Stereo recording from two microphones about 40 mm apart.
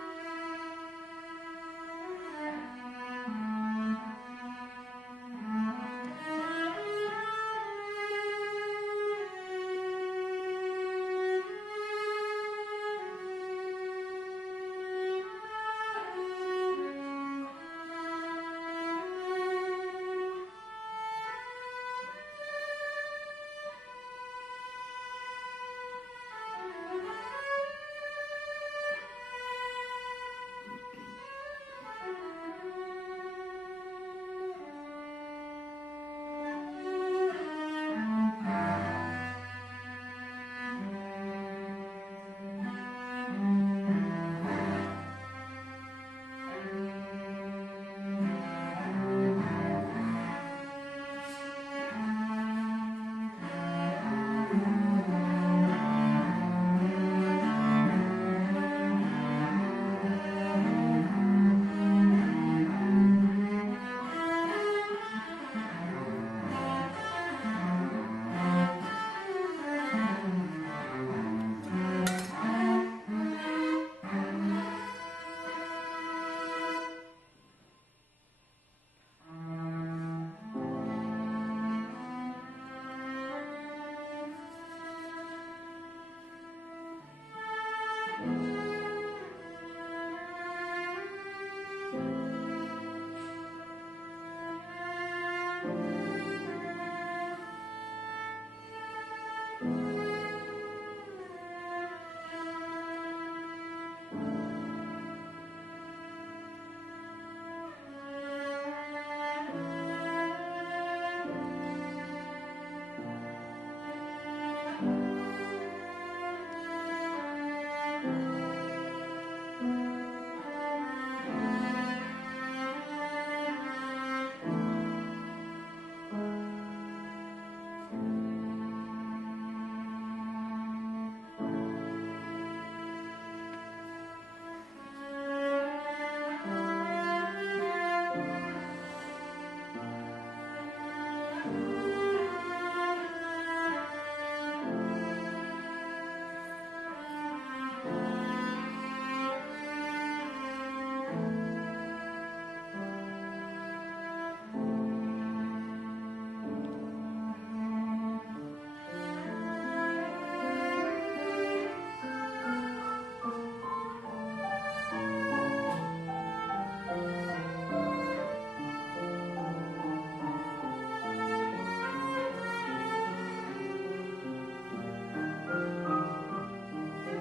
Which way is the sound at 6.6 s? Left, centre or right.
Centre.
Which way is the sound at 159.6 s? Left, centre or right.
Centre.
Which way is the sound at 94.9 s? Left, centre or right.
Centre.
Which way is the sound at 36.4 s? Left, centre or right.
Centre.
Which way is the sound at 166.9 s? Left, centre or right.
Centre.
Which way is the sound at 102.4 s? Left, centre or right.
Centre.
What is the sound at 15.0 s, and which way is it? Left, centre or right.
Violin, centre.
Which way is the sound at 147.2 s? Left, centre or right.
Centre.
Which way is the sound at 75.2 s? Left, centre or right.
Centre.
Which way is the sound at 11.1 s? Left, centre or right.
Centre.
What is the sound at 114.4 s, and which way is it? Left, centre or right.
Music, centre.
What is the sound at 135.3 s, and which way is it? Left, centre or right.
Music, centre.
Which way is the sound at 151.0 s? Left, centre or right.
Centre.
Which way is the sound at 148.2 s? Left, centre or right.
Centre.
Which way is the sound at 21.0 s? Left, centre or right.
Centre.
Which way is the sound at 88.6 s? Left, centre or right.
Centre.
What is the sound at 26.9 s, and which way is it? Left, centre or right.
Music, centre.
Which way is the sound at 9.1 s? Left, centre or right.
Centre.